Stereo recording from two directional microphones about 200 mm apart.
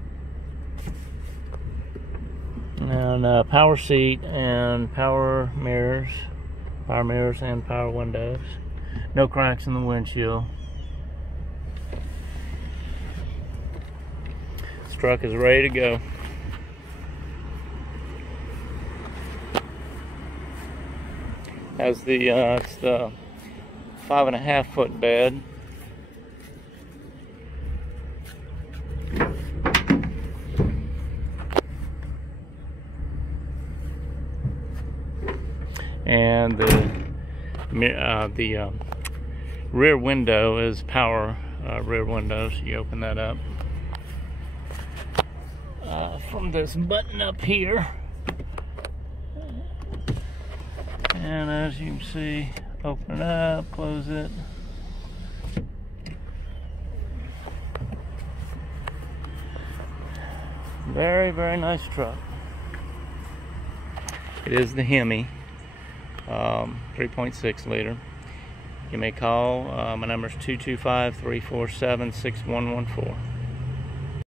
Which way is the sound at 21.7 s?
Centre (ahead or behind).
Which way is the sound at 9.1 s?
15° right (ahead or behind).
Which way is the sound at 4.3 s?
15° right (ahead or behind).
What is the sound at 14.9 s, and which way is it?
Speech, 15° right (ahead or behind).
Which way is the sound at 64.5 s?
10° right (ahead or behind).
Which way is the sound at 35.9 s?
20° right (ahead or behind).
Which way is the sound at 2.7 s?
25° right (ahead or behind).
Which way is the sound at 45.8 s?
30° right (ahead or behind).